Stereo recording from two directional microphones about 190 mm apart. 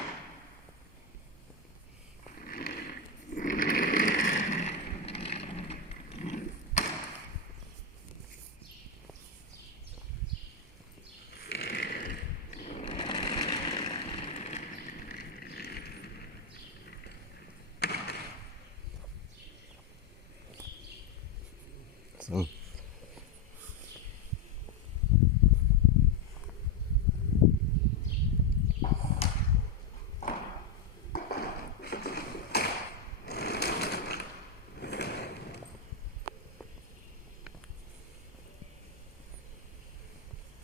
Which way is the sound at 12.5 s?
35° left (ahead or behind).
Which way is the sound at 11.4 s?
80° left.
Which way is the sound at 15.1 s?
55° left (ahead or behind).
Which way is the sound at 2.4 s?
50° left (ahead or behind).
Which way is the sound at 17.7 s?
60° left (ahead or behind).